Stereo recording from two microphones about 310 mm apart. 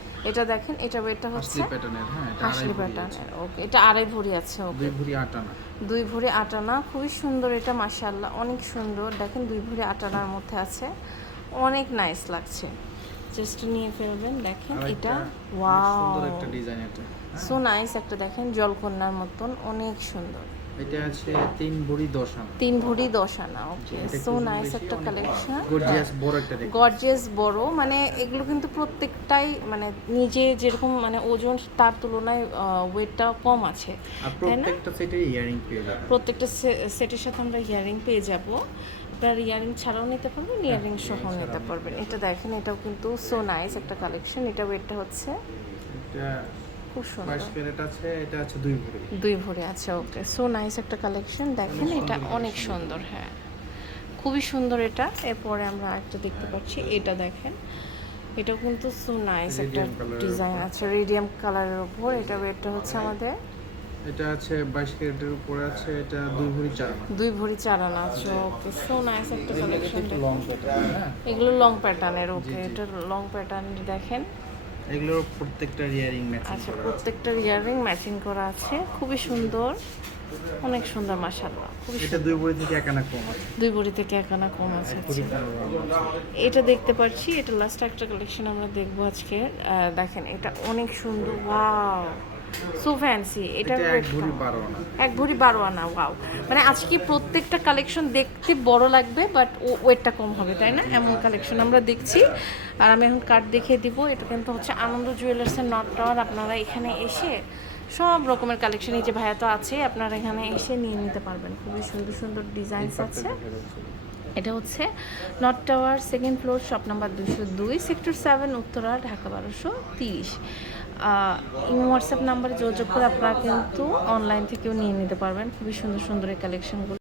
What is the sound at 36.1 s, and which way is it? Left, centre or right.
A woman's voice, centre.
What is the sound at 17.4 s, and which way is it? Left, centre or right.
A woman's voice, centre.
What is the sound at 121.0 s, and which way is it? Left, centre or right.
A woman's voice, centre.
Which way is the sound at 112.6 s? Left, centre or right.
Centre.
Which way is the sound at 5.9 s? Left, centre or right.
Centre.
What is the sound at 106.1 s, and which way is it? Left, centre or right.
A woman's voice, centre.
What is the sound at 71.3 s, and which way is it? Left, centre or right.
A woman's voice, centre.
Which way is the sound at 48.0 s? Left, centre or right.
Centre.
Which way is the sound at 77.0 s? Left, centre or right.
Centre.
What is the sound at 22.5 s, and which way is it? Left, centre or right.
A woman's voice, centre.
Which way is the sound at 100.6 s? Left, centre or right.
Left.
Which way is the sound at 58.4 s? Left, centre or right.
Centre.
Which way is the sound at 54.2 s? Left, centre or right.
Centre.